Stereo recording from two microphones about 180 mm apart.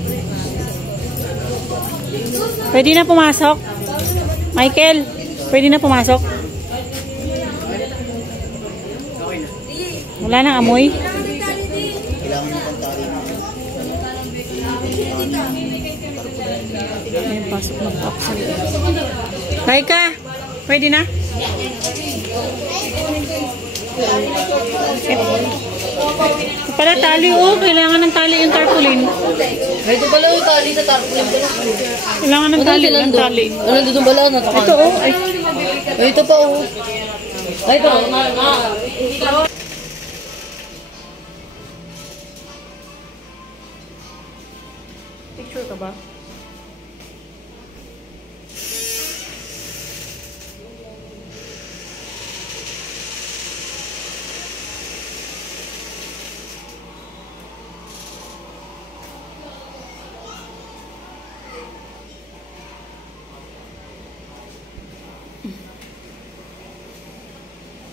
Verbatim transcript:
Pwede na pumasok? Michael, pwede na pumasok? Wala nang amoy? Ayan, pasok na po. Laika, pwede na? Ito pala tali, oh. Kailangan ng tali yung tarpaulin. Ito pala yung tali sa tarpaulin. Kailangan ng tali yung tali. Ano dito pala? Ito, oh. Ay. Ito pa, oh. Ay, ito. Picture ka ba?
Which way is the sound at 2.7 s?
5° right (ahead or behind).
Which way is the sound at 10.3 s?
5° right (ahead or behind).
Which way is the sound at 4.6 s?
5° right (ahead or behind).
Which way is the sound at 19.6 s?
15° right (ahead or behind).